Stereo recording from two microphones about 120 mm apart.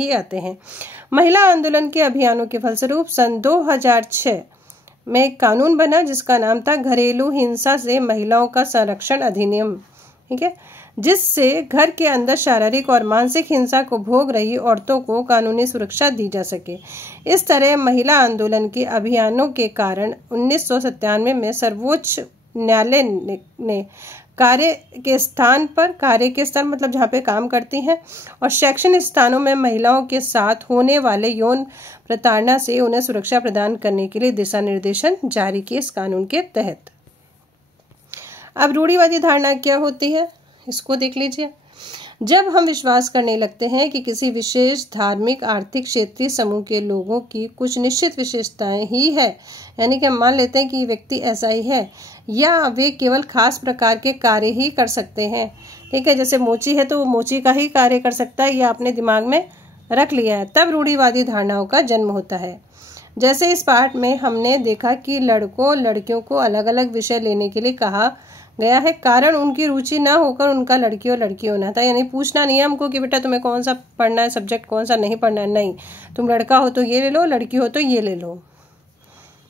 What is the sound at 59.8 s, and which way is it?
Speech, 15° right (ahead or behind).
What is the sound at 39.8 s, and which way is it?
A woman's voice, 35° right (ahead or behind).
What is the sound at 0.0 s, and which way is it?
A woman's voice, 5° right (ahead or behind).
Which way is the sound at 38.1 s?
20° right (ahead or behind).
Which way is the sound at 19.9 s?
20° right (ahead or behind).